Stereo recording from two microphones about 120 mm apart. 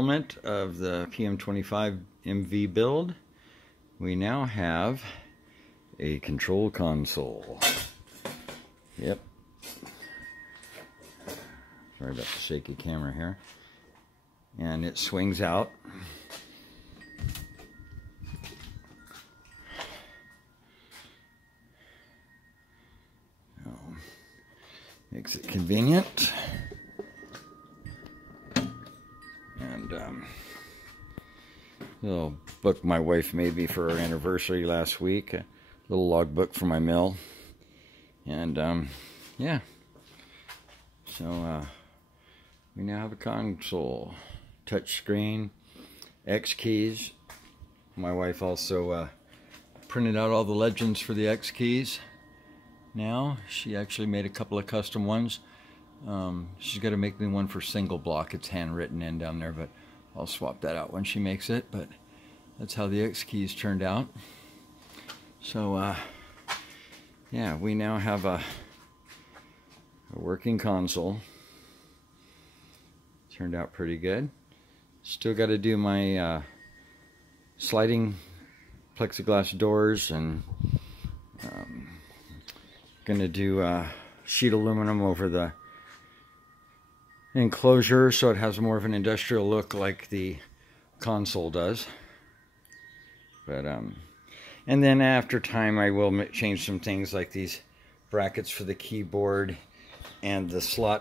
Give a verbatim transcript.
Element of the P M twenty-five M V build, we now have a control console. Yep. Sorry about the shaky camera here. And it swings out. Oh, makes it convenient. And um, little book my wife made me for our anniversary last week. A little logbook for my mill. And um, yeah. So uh, we now have a console. Touch screen. X keys. My wife also uh, printed out all the legends for the X keys. Now she actually made a couple of custom ones. Um, she's got to make me one for single block. It's handwritten in down there, but I'll swap that out when she makes it. But that's how the X keys turned out. So uh, yeah, we now have a, a working console. Turned out pretty good. Still got to do my uh, sliding plexiglass doors, and um, gonna do uh, sheet aluminum over the enclosure so it has more of an industrial look like the console does. But um and then after time I will change some things like these brackets for the keyboard and the slot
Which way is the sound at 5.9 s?
10° left (ahead or behind).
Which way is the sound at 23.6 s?
5° right (ahead or behind).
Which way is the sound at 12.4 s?
40° left (ahead or behind).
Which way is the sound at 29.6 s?
5° left (ahead or behind).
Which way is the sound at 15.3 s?
15° left (ahead or behind).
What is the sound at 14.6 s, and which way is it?
Speech, 30° left (ahead or behind).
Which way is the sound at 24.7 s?
10° right (ahead or behind).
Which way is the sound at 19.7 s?
Centre (ahead or behind).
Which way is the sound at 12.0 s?
20° left (ahead or behind).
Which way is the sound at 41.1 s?
15° right (ahead or behind).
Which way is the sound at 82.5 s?
5° right (ahead or behind).